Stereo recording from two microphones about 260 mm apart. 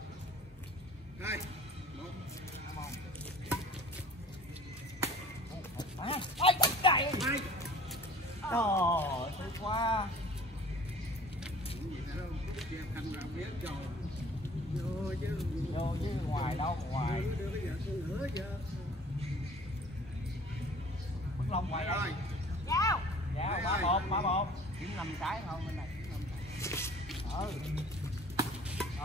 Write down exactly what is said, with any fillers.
hai một ai đây hai trời ơi quá vô chứ vô chứ ngoài đâu ngoài Bất Long ngoài đây giao giao ba một ba một chỉ năm cái thôi bên này ừ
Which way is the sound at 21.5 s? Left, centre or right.
Left.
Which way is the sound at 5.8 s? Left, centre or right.
Centre.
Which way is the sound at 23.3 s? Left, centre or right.
Left.